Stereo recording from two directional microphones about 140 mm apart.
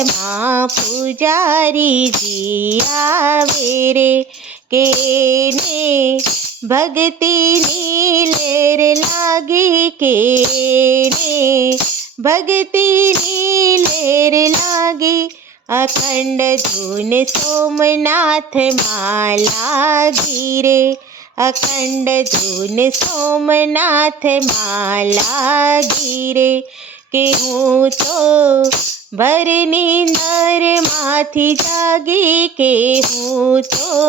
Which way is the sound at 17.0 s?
15° right (ahead or behind).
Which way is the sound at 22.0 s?
15° right (ahead or behind).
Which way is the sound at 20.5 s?
20° right (ahead or behind).